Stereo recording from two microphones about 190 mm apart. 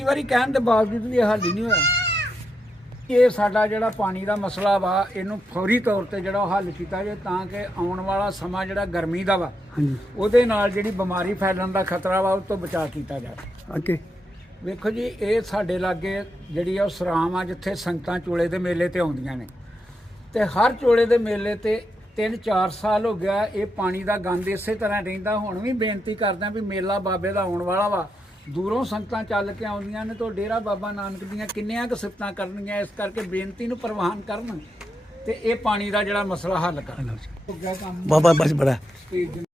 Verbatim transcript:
ਕਈ ਵਾਰੀ ਕਹਿਣ ਦੇ ਬਾਵਜੂਦ ਵੀ ਇਹ ਹੱਲ ਨਹੀਂ ਹੋਇਆ। ਇਹ ਸਾਡਾ ਜਿਹੜਾ ਪਾਣੀ ਦਾ ਮਸਲਾ ਵਾ ਇਹਨੂੰ ਫੌਰੀ ਤੌਰ ਤੇ ਜਿਹੜਾ ਹੱਲ ਕੀਤਾ ਜਾਏ ਤਾਂ ਕਿ ਆਉਣ ਵਾਲਾ ਸਮਾਂ ਜਿਹੜਾ ਗਰਮੀ ਦਾ ਵਾ ਉਹਦੇ ਨਾਲ ਜਿਹੜੀ ਬਿਮਾਰੀ ਫੈਲਣ ਦਾ ਖਤਰਾ ਵਾ ਉਹ ਤੋਂ ਬਚਾਅ ਕੀਤਾ ਜਾਵੇ। ਓਕੇ ਵੇਖੋ ਜੀ, ਇਹ ਸਾਡੇ ਲਾਗੇ ਜਿਹੜੀ ਆ ਉਹ ਸਰਾਮ ਆ ਜਿੱਥੇ ਸੰਗਤਾਂ ਚੋਲੇ ਦੇ ਮੇਲੇ ਤੇ ਆਉਂਦੀਆਂ ਨੇ ਤੇ ਹਰ ਚੋਲੇ ਦੇ ਮੇਲੇ ਤੇ ਤਿੰਨ ਚਾਰ ਸਾਲ ਹੋ ਗਿਆ ਇਹ ਪਾਣੀ ਦਾ ਗੰਦ ਇਸੇ ਤਰ੍ਹਾਂ ਰਹਿੰਦਾ। ਹੁਣ ਵੀ ਬੇਨਤੀ ਕਰਦੇ ਹਾਂ ਵੀ ਮੇਲਾ ਬਾਬੇ ਦਾ ਆਉਣ ਵਾਲਾ ਵਾ, ਦੂਰੋਂ ਸੰਗਤਾਂ ਚੱਲ ਕੇ ਆਉਂਦੀਆਂ ਨੇ ਤਾਂ ਡੇਰਾ ਬਾਬਾ ਨਾਨਕ ਦੀਆਂ ਕਿੰਨੀਆਂ ਕੁ ਸਿਫਤਾਂ ਕਰਨੀਆਂ, ਇਸ ਕਰਕੇ ਬੇਨਤੀ ਨੂੰ ਪ੍ਰਵਾਨ ਕਰਨ ਤੇ ਇਹ ਪਾਣੀ ਦਾ ਜਿਹੜਾ ਮਸਲਾ ਹੱਲ ਕਰਨਾ। ਬਾਬਾ ਬਸ ਬੜਾ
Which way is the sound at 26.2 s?
25° right (ahead or behind).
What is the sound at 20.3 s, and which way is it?
A man's voice, centre (ahead or behind).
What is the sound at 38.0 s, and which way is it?
A man's voice, centre (ahead or behind).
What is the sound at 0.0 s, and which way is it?
A man's voice, centre (ahead or behind).